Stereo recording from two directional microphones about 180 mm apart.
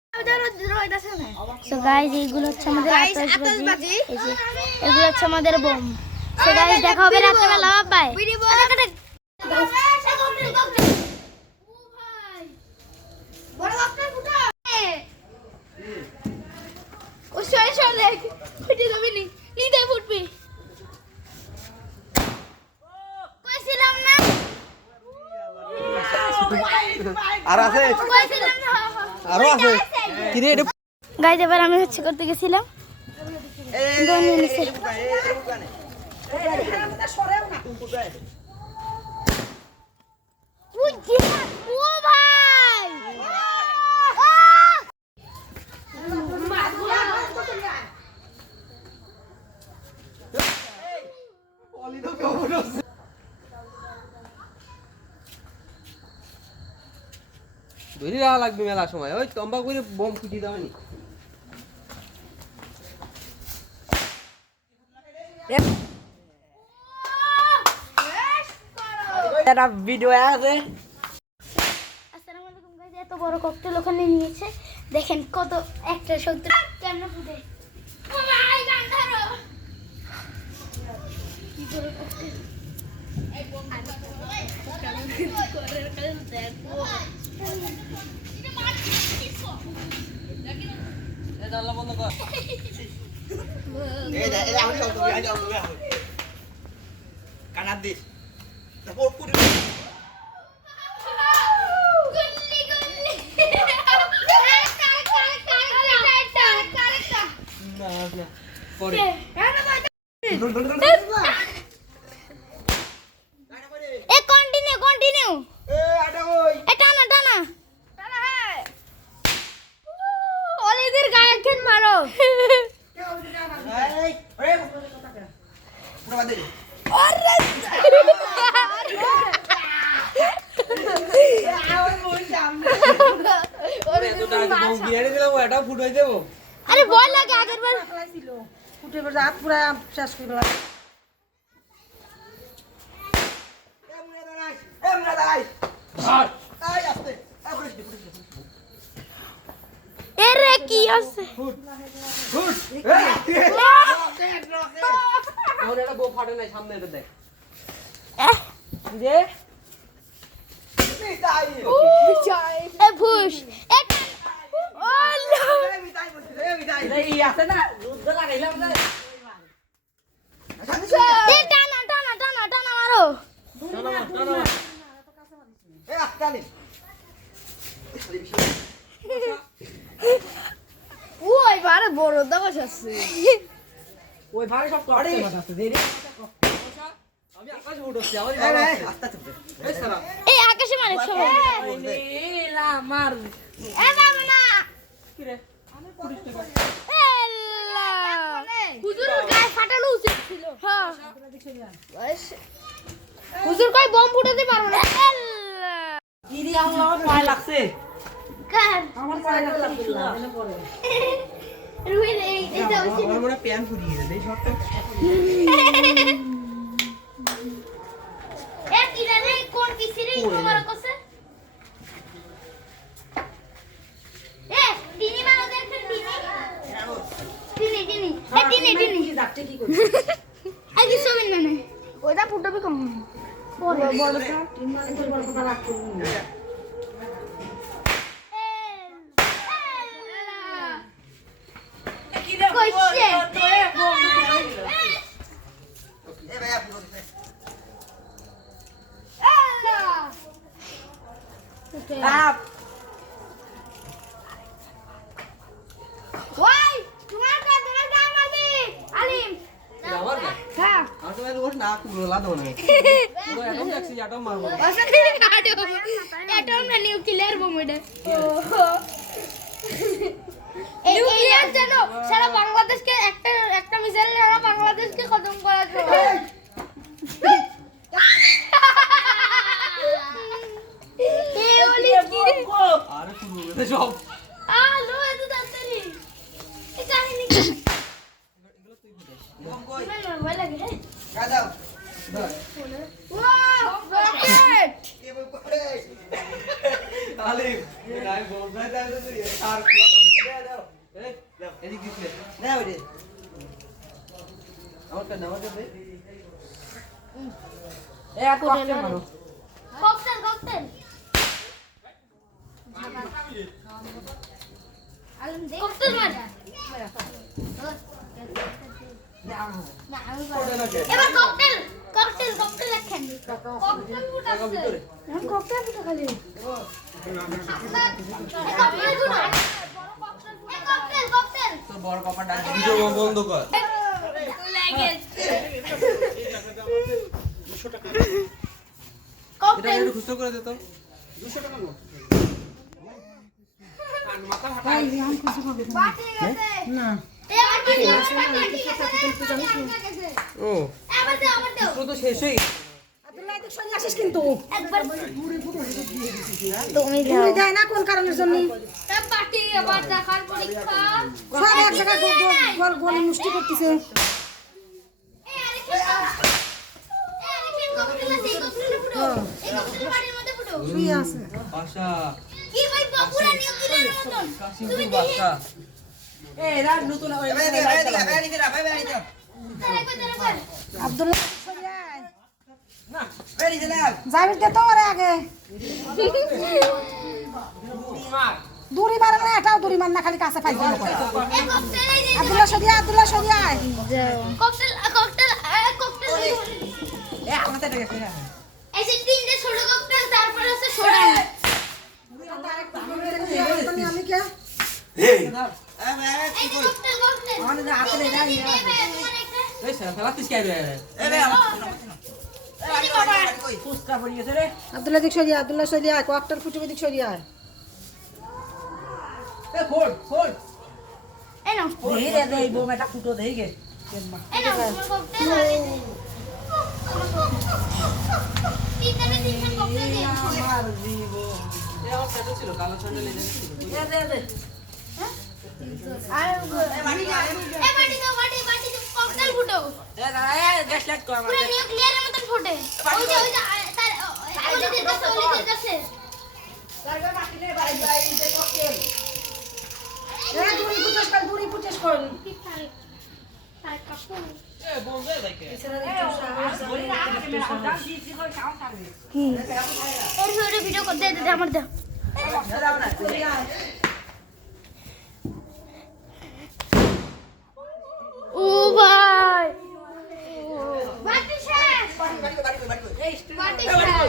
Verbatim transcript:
So guys এইগুলো হচ্ছে আমাদের আতশবাজি, এই যে এগুলো হচ্ছে আমাদের বোম। সো গাইস দেখা হবে রাত্রেবেলা, বাই। বড় বাপটা ফুটা ও সরে সরে দেখ ফুটে যাবে নি নিতে ফুটবি কইছিলাম না আর আছে কইছিলাম না আরো আছে কি রে গাইস এবার আমি হচ্ছে করতে গেছিলাম এই এই দোকানে এই এটা সরেও না বুঝি ও ভাই পলি তো কেমন আছে ধরে রাখা লাগবে মেলা সময় ওই তম্বা করে বম ফুটি দাওনি এটা ভিডিও আছে। আসসালামু আলাইকুম গাইস, এত বড় ককটেল ওখানে নিয়েছে দেখেন কত একটা সত্তর কেমন ফুটে ও ভাই গান ধরো কি বড় ককটেল এই বম কেমন করে কাল দেখো এটা মার দিছো দেখি এ দালা বন্ধ কর এই এই আমি সব তুমি আই যাও কানাত দিস তারপর পুরি গুল্লি গুল্লি কার কার কার কার কার কার না না পরে এ কন্টিনিউ কন্টিনিউ এ আটা কই এ টানা টানা টানা হ্যাঁ ওলিদের গায়ে কেন মারো কে ওলিদের গায়ে মারো এই ওরে পুরো বাদে আরে আরে বল লাগে আগের বার ছিল ফুটে পড়ে হাত পুরো শেষ করে দিলাম এমনে দাঁড়াই এমনে দাঁড়াই ধর আই আসতে আরে এরে কি আছে ফুট ফুট এই রকেট রকেট ওরে এটা বউ ফাটে নাই সামনে এটা দেখ এ যে বিতাই বিতাই এ ফুশ এ আল্লাহ এ বিতাই বলছিস এ বিতাই এই আছে না দুধ লাগাইলাম না এ টানা টানা টানা টানা মারো টানা টানা এ আস্তালি ওই বারে বড় দাবাস আছে ওই ভারে সব কাটতে আছে দেরি আমি আকাশে উঠছি আমার আস্তে আস্তে এই সারা এই আকাশে মানে সবাই নীলা মার এ দাম না কি রে আমি পুলিশ টাকা আল্লাহ হুজুর গায়ে ফাটানো উচিত ছিল হ্যাঁ বস হুজুর কই বম ফুটাতে পারবে না আল্লাহ ইরি আল্লাহ পায় লাগছে কার আমার পায় লাগছে এনে পড়ে রুই এই এটা হচ্ছে আমার মনে প্যান ফুরিয়ে গেছে এই শটটা এ কিরা রে কোন কিসিরে তোমার কাছে এ তিনি মারো দেখেন তিনি তিনি তিনি এ তিনি তিনি কি যাচ্ছে কি করছে আই কি সবিন মানে ওটা ফুটবে কম পরে বড় কা তিন মারো বড় কথা রাখতে Up. Woi, তোমার কা তোমার গায় মারবি আলিম আমার না হ্যাঁ আমি তো বলছি না কুলো লাদো না পুরো একদম দেখছি অ্যাটম মারবো আসলে অ্যাটম অ্যাটম না নিউক্লিয়ার বোম এটা নিউক্লিয়ার জানো সারা বাংলাদেশকে একটা একটা মিসাইল সারা বাংলাদেশকে খতম করা যাবে আরে শুরু হয়ে সব আ লো এত তাড়াতাড়ি এই কাহিনী কি এগুলো তুই ফুটাস বম কই না ভয় লাগে কা দাও ধর ওয়াও রকেট কে বম করে আলিম নাই বম নাই দাও তুই আর কত দে দাও এই দাও এদিক দিছে নাও রে আমার কা নাও দে এ আর ককটেল মারো ককটেল ককটেল আলম দে ককটেল মার এবার ককটেল ককটেল ককটেল রাখেন ককটেল ফুটাছে এখন ককটেল ফুটা খালি এই ককটেল ফুটা এই ককটেল ককটেল তোর বড় পাপা ডাক ভিডিও বন্ধ কর লাগে দুশো টাকা ককটেল এটা খুচরো করে দে তো দুশো টাকা নো মাথা হাঁটা এই हम खुशी को बाटे গেছে না এ আবার কি গেছে ও আবার দে আবার দে তো শেষ হই আব্দুল্লাহ তো সঙ্গে আসিস কিন্তু একবার ঘুরে ঘুরে দিয়ে দিছিস না তুমি যাও তুমি যাই না কোন কারণের জন্য তা পাটি আবার দেখার পরীক্ষা সব এক জায়গায় গোল গোল মুষ্টি করতেছে এ আরে কি এ আরে কি ককটেল আছে ককটেল ফুটো এই ককটেল বাড়ির মধ্যে ফুটো শুই আছে আশা কি ভাই বাপুরা নিউক্লিয়ার মতন তুমি বাচ্চা এ এরা নতুন ওই ভাই ভাই ভাই ভাই ভাই ভাই দাও আব্দুল্লাহ সরিয়ায় না বেরি দিলাম যাবি তে তোর আগে দূরি মার না এটাও দূরি মার না খালি কাছে ফাইল করে এ ককটেল আব্দুল্লাহ সরিয়া আব্দুল্লাহ সরিয়ায় ককটেল ককটেল ককটেল এ আমাতে দেখে এই যে তিনটে ছোট ককটেল তারপর আছে সোডা আমি কে এই এই ককটেল ককটেল মানে হাতে ले जा এই সারা ফেলাতিস কে রে এ রে এই বাবা পুষ্টা পড়ি গেছে রে আব্দুল্লাহ দিক সরিয়া আব্দুল্লাহ সরিয়া ককটেল ফুটবে দিক সরিয়া এ ফোড় ফোড় এই না এই রে দে বো মেটা ফুটো দেই গে এই না ককটেল আরে তিনটে তিনটে ককটেল দে মার দিব এ আর সেটা ছিল কালো ছন্ডে লে যাচ্ছিল দে দে দে হ্যাঁ আরে এ বাটি এ বাটি দাও বাটি বাটি ককটেল ফুটো এ দাঁড়া এ গ্যাস লাইট কর আমার পুরো নিউক্লিয়ারের মতন ফুটে ওই যে ওই যে তার ওই যে যাচ্ছে ওই যে যাচ্ছে লাগা বাটি নে ভাই ভাই যে ককটেল এ দুরি ফুটেস কর দুরি ফুটেস কর ঠিক থাকে তার কাপু এ বম দে দেখে এছাড়া একটু সাহস বলি না আমাকে মেরা দাম দিছি কই কাম করবে কি এর ভিডিও ভিডিও করতে দে আমার দাও দাও না ও ভাই বাটি শেষ বাটি বাটি বাটি এই বাটি শেষ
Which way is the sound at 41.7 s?
10° left (ahead or behind).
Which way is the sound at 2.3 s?
15° left (ahead or behind).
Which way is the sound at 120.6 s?
5° left (ahead or behind).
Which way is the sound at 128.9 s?
15° left (ahead or behind).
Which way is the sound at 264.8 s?
50° left (ahead or behind).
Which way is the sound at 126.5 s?
20° left (ahead or behind).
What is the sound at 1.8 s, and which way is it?
Speech, 5° right (ahead or behind).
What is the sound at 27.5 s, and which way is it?
Speech, 20° left (ahead or behind).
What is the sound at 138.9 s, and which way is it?
A woman's voice, 5° right (ahead or behind).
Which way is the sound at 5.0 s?
Centre (ahead or behind).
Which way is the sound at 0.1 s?
70° left (ahead or behind).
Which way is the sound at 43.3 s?
30° left (ahead or behind).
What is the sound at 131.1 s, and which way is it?
A child's voice, 10° left (ahead or behind).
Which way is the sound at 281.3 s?
65° left (ahead or behind).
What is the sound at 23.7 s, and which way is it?
Fireworks, 15° right (ahead or behind).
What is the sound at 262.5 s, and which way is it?
Speech, 50° left (ahead or behind).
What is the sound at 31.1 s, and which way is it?
A woman's voice, centre (ahead or behind).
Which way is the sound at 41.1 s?
5° right (ahead or behind).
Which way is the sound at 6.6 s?
5° right (ahead or behind).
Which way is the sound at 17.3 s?
20° right (ahead or behind).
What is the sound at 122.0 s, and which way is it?
A woman's voice, centre (ahead or behind).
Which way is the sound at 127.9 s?
Centre (ahead or behind).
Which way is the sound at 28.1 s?
5° left (ahead or behind).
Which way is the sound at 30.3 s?
15° left (ahead or behind).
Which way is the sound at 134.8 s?
30° left (ahead or behind).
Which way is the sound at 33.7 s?
10° right (ahead or behind).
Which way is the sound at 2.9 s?
50° left (ahead or behind).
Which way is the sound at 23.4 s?
20° right (ahead or behind).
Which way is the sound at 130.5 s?
25° left (ahead or behind).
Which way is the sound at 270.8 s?
50° left (ahead or behind).